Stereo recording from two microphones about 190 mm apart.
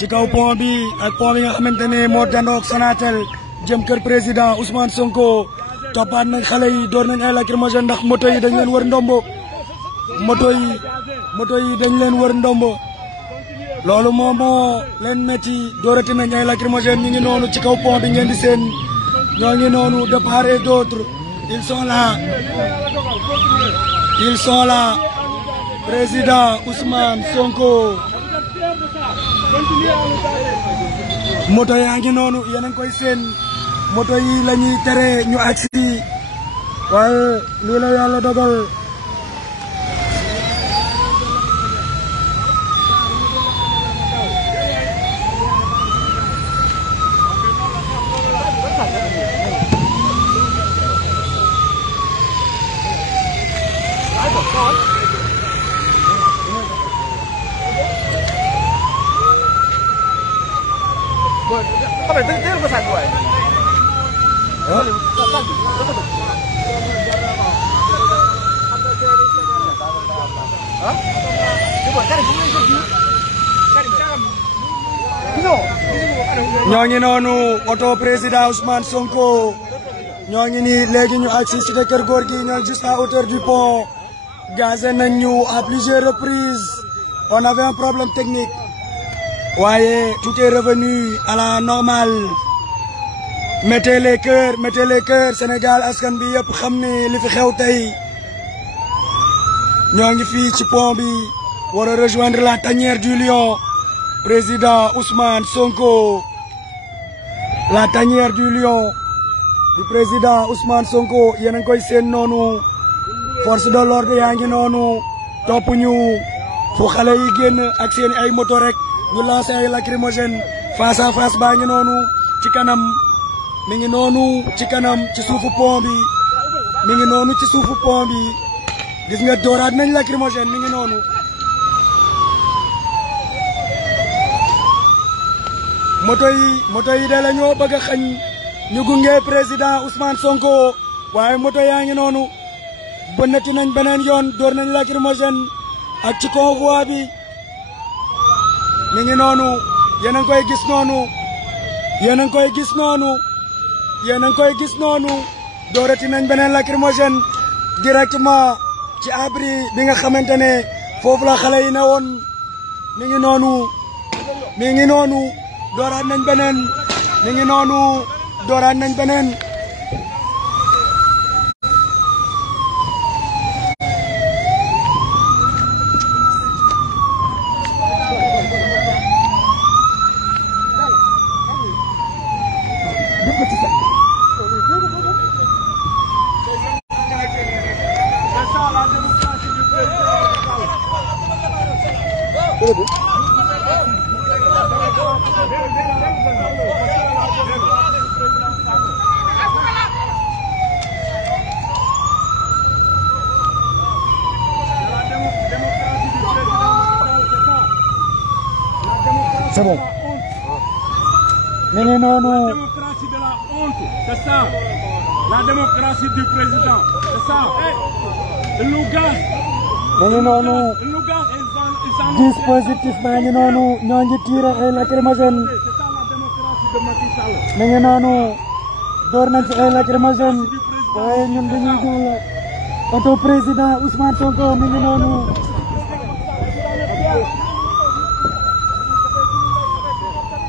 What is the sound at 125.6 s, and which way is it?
Speech, 20° left (ahead or behind).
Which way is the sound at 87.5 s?
20° left (ahead or behind).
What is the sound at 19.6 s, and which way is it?
Speech, 25° left (ahead or behind).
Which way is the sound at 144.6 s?
30° left (ahead or behind).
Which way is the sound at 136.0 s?
10° left (ahead or behind).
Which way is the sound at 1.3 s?
35° left (ahead or behind).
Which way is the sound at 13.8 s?
35° left (ahead or behind).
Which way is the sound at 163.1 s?
30° left (ahead or behind).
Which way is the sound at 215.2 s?
70° right (ahead or behind).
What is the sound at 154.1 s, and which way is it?
A man's voice, 30° left (ahead or behind).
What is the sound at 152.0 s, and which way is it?
A man's voice, 45° left (ahead or behind).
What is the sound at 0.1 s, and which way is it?
Music, 45° left (ahead or behind).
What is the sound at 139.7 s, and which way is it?
Speech, 10° left (ahead or behind).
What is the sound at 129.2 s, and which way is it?
Speech, 25° left (ahead or behind).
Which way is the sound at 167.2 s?
10° left (ahead or behind).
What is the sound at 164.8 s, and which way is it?
A man's voice, 25° left (ahead or behind).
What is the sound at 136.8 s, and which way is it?
Speech, 25° left (ahead or behind).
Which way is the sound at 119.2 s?
25° left (ahead or behind).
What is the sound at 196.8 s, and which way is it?
Emergency vehicle, 40° right (ahead or behind).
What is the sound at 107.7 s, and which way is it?
A man's voice, centre (ahead or behind).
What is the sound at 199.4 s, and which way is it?
Emergency vehicle, 60° right (ahead or behind).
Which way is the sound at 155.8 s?
10° left (ahead or behind).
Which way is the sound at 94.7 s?
15° left (ahead or behind).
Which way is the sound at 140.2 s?
40° left (ahead or behind).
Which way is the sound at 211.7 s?
Centre (ahead or behind).